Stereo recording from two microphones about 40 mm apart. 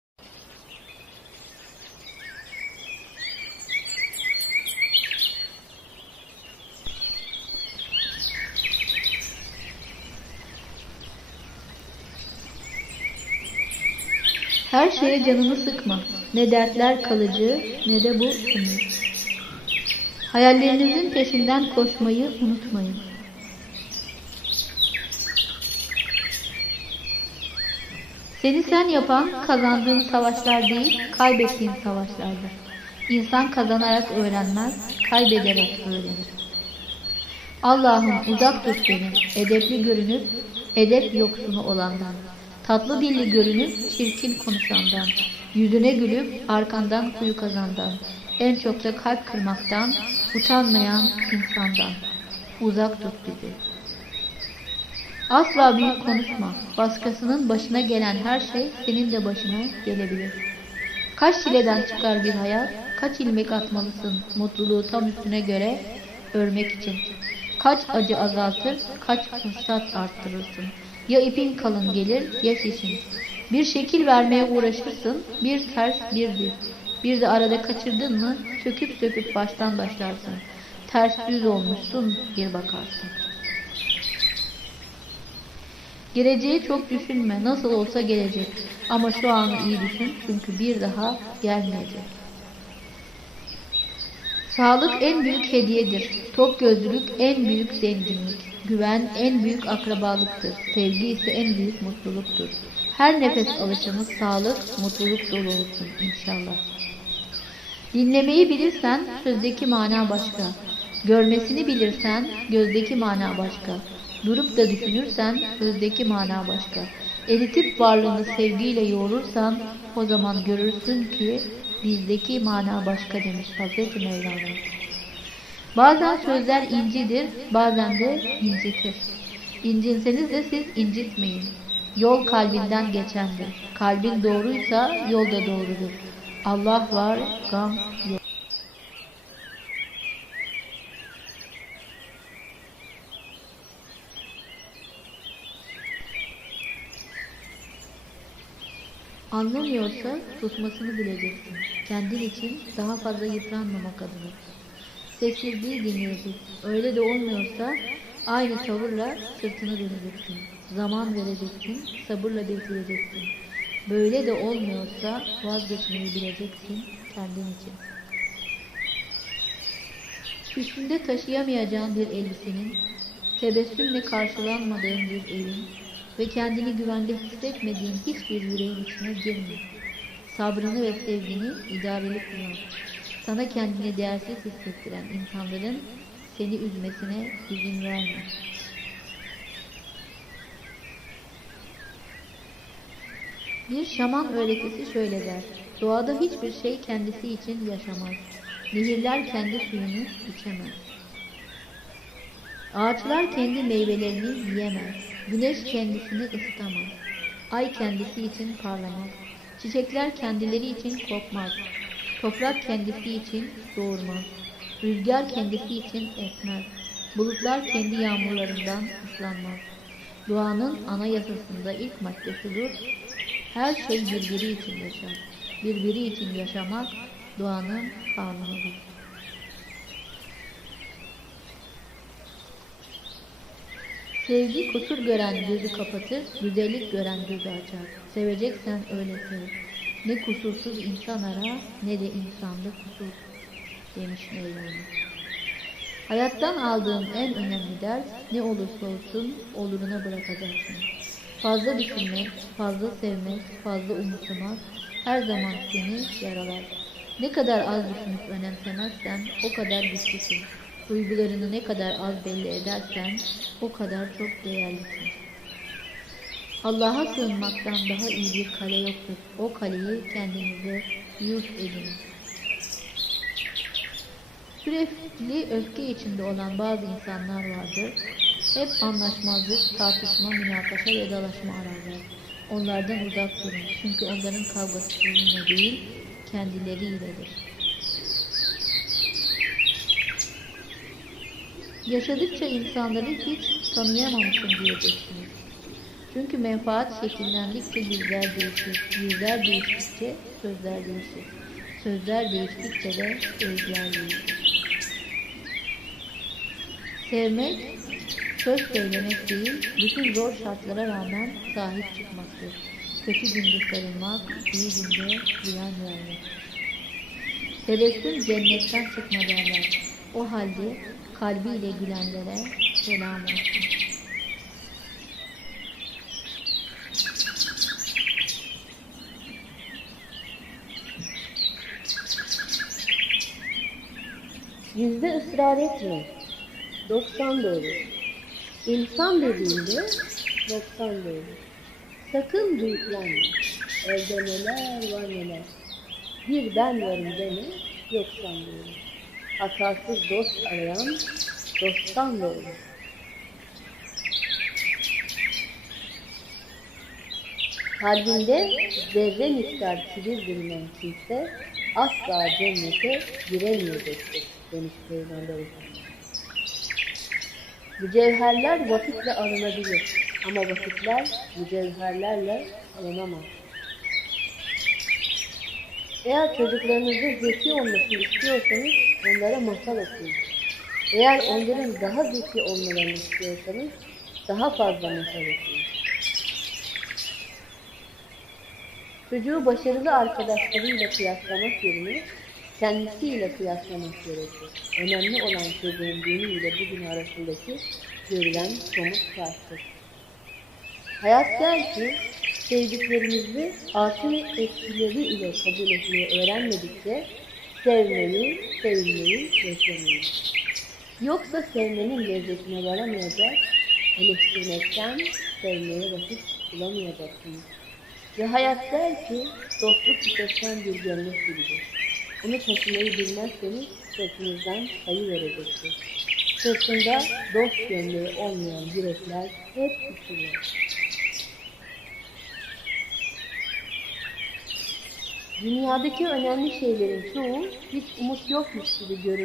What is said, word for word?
Her şeye canını sıkma. Ne dertler kalıcı, ne de bu umut. Hayallerinizin peşinden koşmayı unutmayın. Seni sen yapan kazandığın savaşlar değil, kaybettiğin savaşlardır. İnsan kazanarak öğrenmez, kaybederek öğrenir. Allah'ım uzak tut beni, edepli görünüp, edep yoksunu olandan. Tatlı dilli görünüp çirkin konuşandan, yüzüne gülüp arkandan kuyu kazandan, en çok da kalp kırmaktan, utanmayan insandan. Uzak tut bizi. Asla büyük konuşma. Başkasının başına gelen her şey senin de başına gelebilir. Kaç çileden çıkar bir hayat, kaç ilmek atmalısın mutluluğu tam üstüne göre örmek için. Kaç acı azaltır, kaç fırsat arttırırsın. Ya ipin kalın gelir ya şişin. Bir şekil vermeye uğraşırsın, bir ters bir düz. Bir de arada kaçırdın mı söküp söküp baştan başlarsın. Ters düz olmuşsun bir bakarsın. Geleceği çok düşünme, nasıl olsa gelecek. Ama şu anı iyi düşün çünkü bir daha gelmeyecek. Sağlık en büyük hediyedir. Tok gözlülük en büyük zenginlik. Güven en büyük akrabalıktır. Sevgi ise en büyük mutluluktur. Her nefes alışımız sağlık, mutluluk dolu olsun inşallah. Dinlemeyi bilirsen sözdeki mana başka. Görmesini bilirsen gözdeki mana başka. Durup da düşünürsen sözdeki mana başka. Eritip varlığını sevgiyle yoğurursan o zaman görürsün ki bizdeki mana başka demiş Hazreti Mevlana. Bazen sözler incidir, bazen de incitir. İncinseniz de siz incitmeyin. Yol kalbinden geçendir. Kalbin doğruysa yol da doğrudur. Allah var, gam yok. Anlamıyorsa susmasını bileceksin. Kendin için daha fazla yıpranmamak adına. Sessizliği dinleyeceksin. Öyle de olmuyorsa aynı tavırla sırtını döneceksin. Zaman vereceksin, sabırla bekleyeceksin. Böyle de olmuyorsa vazgeçmeyi bileceksin kendin için. Üstünde taşıyamayacağın bir elbisenin, tebessümle karşılanmadığın bir evin ve kendini güvende hissetmediğin hiçbir yüreğin içine girme. Sabrını ve sevgini idareli kullan. Sana kendini değersiz hissettiren insanların seni üzmesine izin verme. Bir şaman öğretisi şöyle der: doğada hiçbir şey kendisi için yaşamaz. Nehirler kendi suyunu içemez. Ağaçlar kendi meyvelerini yiyemez. Güneş kendisini ısıtamaz. Ay kendisi için parlamaz. Çiçekler kendileri için kokmaz. Toprak kendisi için doğurmaz. Rüzgar kendisi için esmez. Bulutlar kendi yağmurlarından ıslanmaz. Doğanın anayasasında ilk madde şudur: her şey birbiri için yaşar. Birbiri için yaşamak doğanın kanunudur. Sevgi kusur gören gözü kapatır, güzellik gören gözü açar. Seveceksen öyle sev. Ne kusursuz insan ara, ne de insanda kusur, demiş Mevlana. Hayattan aldığım en önemli ders, ne olursa olsun oluruna bırakacaksın. Fazla düşünmek, fazla sevmek, fazla umutsamak her zaman seni yaralar. Ne kadar az düşünüp önemsemezsen o kadar güçlüsün. Duygularını ne kadar az belli edersen o kadar çok değerlisin. Allah'a sığınmaktan daha iyi bir kale yoktur. O kaleyi kendinize yurt edin. Sürekli öfke içinde olan bazı insanlar vardır. Hep anlaşmazlık, tartışma, münakaşa ve dalaşma ararlar. Onlardan uzak durun. Çünkü onların kavgası sizinle değil, kendileriyledir. Yaşadıkça insanları hiç tanıyamamışım diyeceksiniz. Çünkü menfaat şekillendikçe yüzler değişir. Yüzler değiştikçe sözler değişir. Sözler değiştikçe de sözler değişir. Sevmek, söz söylemek değil, bütün zor şartlara rağmen sahip çıkmaktır. Kötü günde sarılmak, iyi günde güven vermek. Tebessüm cennetten çıkma derler. O halde kalbiyle gülenlere selam olsun. Yüzde ısrar etme. doksan doğru. İnsan dediğinde doksan doğru. Sakın duyuklanma. Evde neler var neler. Bir ben varım deme, yoksan doğru. Hatarsız dost arayan dosttan doğru. Kalbinde zerre miktar kibir bulunan kimse asla cennete giremeyecektir, demiş Peygamber Efendimiz. Mücevherler vakitle alınabilir ama vakitler mücevherlerle alınamaz. Eğer çocuklarınızın zeki olmasını istiyorsanız onlara masal okuyun. Eğer onların daha zeki olmalarını istiyorsanız daha fazla masal okuyun. Çocuğu başarılı arkadaşlarıyla kıyaslamak yerine kendisiyle kıyaslamak gerekir. Önemli olan çocuğun dini ile bugün arasındaki görülen somut farktır. Hayat der ki, sevdiklerimizi artı ve eksileri ile kabul etmeyi öğrenmedikçe sevmeyi, sevmeyi beklemeyiz. Yoksa sevmenin lezzetine varamayacak, eleştirmekten sevmeye vakit bulamayacaksınız. Ve hayat der ki, dostluk tüketten bir cennet gibidir. Onu taşımayı bilmezseniz sırtınızdan sayıverecektir. Sırtında dost gömleği olmayan yürekler hep küçülür. Dünyadaki önemli şeylerin çoğu hiç umut yokmuş gibi görünüyor.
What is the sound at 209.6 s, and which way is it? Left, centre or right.
A woman's voice, centre.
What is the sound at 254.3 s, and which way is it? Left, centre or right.
Speech, centre.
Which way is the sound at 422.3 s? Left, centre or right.
Right.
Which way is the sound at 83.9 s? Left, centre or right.
Left.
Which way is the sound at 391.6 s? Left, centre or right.
Left.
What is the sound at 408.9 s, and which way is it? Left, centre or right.
Speech, right.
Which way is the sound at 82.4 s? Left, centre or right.
Centre.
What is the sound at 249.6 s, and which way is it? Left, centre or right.
Speech, right.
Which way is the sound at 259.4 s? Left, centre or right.
Left.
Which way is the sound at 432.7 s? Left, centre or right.
Right.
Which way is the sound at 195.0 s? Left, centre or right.
Right.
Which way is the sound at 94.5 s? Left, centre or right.
Centre.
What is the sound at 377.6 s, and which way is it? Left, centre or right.
Bird, right.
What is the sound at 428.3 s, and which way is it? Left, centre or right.
Speech, left.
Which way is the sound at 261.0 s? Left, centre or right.
Centre.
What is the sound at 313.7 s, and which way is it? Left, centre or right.
Insect, right.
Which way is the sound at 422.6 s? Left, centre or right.
Right.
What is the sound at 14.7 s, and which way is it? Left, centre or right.
Speech, centre.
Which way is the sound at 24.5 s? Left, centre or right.
Left.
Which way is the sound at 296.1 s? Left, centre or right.
Centre.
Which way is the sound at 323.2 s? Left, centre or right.
Right.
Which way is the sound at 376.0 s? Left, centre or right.
Centre.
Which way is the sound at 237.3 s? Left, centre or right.
Centre.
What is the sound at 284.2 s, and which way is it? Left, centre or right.
Speech, right.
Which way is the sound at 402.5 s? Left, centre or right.
Right.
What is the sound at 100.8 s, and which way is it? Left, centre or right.
A woman's voice, centre.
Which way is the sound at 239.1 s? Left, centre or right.
Centre.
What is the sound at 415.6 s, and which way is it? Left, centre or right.
Speech, right.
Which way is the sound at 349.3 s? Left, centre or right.
Centre.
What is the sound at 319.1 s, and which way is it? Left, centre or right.
Insect, right.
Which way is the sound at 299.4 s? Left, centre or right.
Centre.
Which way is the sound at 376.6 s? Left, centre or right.
Centre.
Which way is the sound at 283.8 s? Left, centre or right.
Right.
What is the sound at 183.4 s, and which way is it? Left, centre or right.
A woman's voice, centre.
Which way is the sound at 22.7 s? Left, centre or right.
Right.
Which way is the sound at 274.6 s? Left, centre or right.
Centre.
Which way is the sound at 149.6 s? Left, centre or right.
Centre.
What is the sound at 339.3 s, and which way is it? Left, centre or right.
Speech, right.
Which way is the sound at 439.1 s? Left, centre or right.
Right.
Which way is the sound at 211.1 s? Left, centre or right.
Centre.